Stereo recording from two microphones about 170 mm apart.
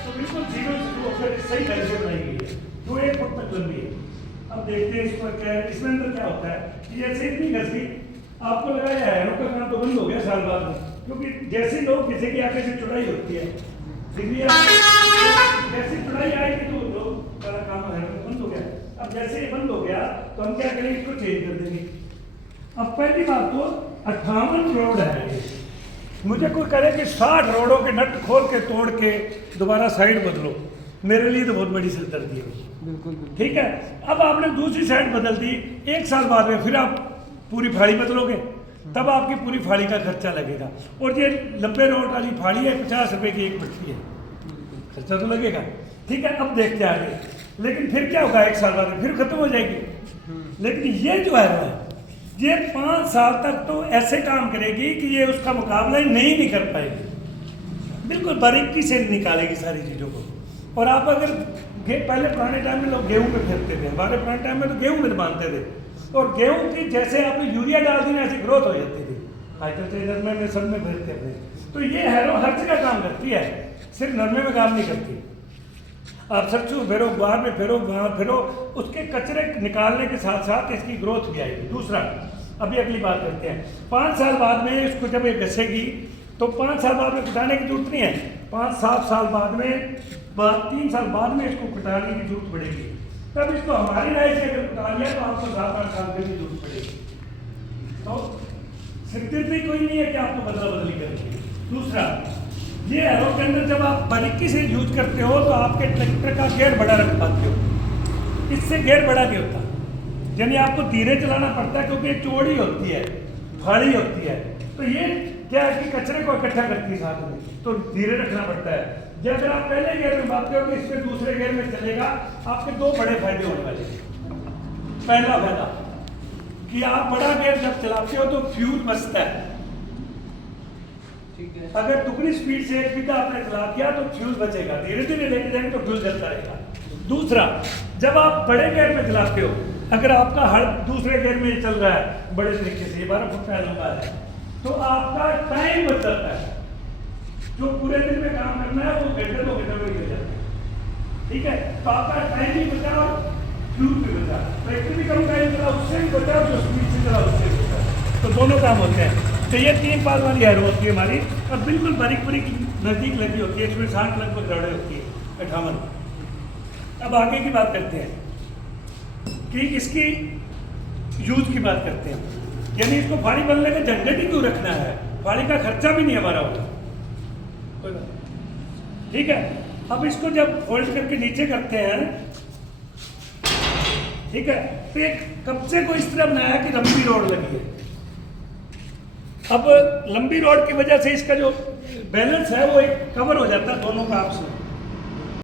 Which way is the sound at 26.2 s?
15° left (ahead or behind).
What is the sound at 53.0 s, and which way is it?
Speech, 15° left (ahead or behind).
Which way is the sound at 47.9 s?
15° left (ahead or behind).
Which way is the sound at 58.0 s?
20° left (ahead or behind).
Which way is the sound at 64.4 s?
15° left (ahead or behind).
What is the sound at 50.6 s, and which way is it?
Speech, 15° left (ahead or behind).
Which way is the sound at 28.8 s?
15° left (ahead or behind).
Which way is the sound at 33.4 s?
15° left (ahead or behind).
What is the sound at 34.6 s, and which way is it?
A man's voice, 15° left (ahead or behind).